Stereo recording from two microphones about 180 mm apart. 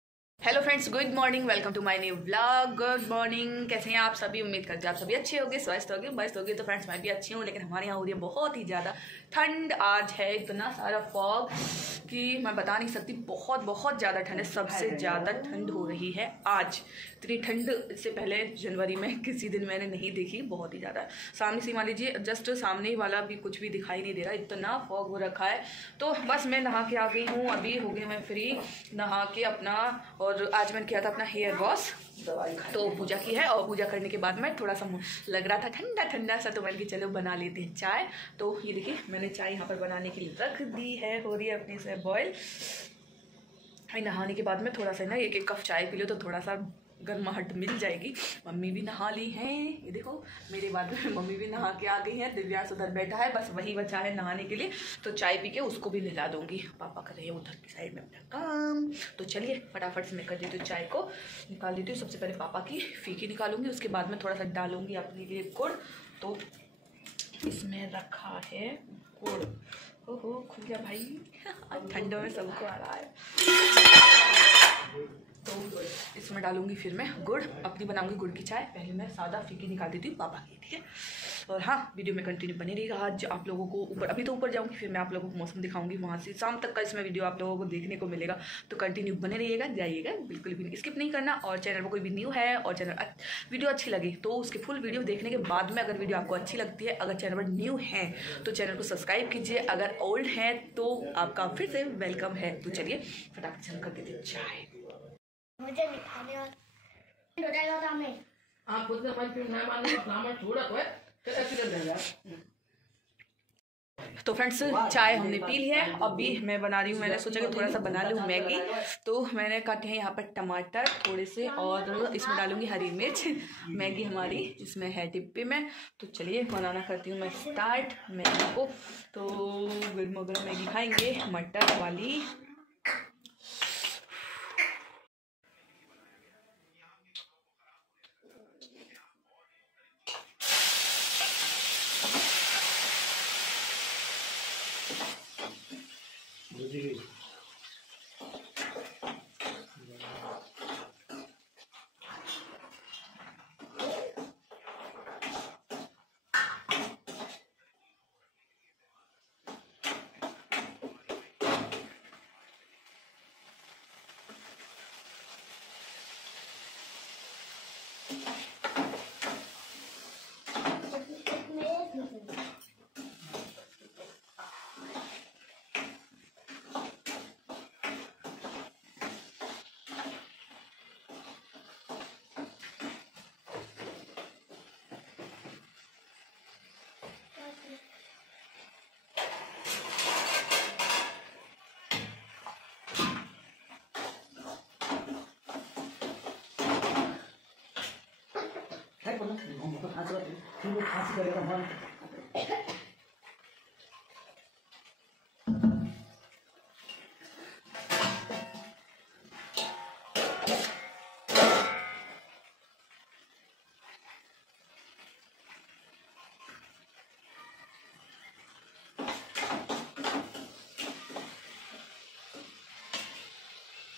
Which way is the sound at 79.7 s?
5° right (ahead or behind).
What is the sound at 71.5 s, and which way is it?
A woman's voice, 5° right (ahead or behind).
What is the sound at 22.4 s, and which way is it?
A woman's voice, 5° right (ahead or behind).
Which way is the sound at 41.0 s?
10° right (ahead or behind).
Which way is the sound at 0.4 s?
5° right (ahead or behind).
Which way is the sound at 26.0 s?
Centre (ahead or behind).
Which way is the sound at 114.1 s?
5° right (ahead or behind).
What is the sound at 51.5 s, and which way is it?
Speech, 20° right (ahead or behind).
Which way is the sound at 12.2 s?
10° right (ahead or behind).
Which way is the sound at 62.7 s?
5° right (ahead or behind).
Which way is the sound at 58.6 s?
Centre (ahead or behind).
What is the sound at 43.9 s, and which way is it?
A woman's voice, 5° right (ahead or behind).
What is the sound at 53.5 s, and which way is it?
A woman's voice, centre (ahead or behind).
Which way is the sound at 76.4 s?
10° right (ahead or behind).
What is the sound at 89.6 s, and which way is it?
A woman's voice, 5° right (ahead or behind).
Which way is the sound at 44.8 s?
5° right (ahead or behind).